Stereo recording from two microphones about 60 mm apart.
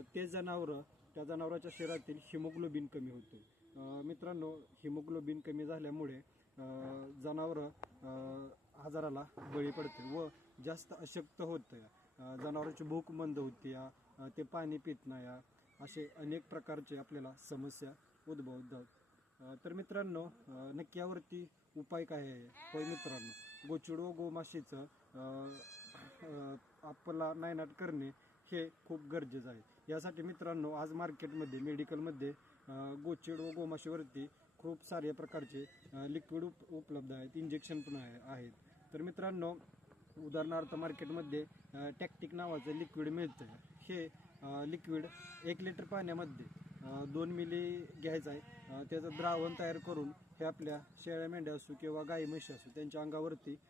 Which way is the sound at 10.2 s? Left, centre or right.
Right.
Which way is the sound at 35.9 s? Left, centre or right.
Right.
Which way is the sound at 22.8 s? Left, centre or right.
Left.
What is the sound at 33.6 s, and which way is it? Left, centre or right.
Speech, right.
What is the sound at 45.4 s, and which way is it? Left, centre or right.
A man's voice, right.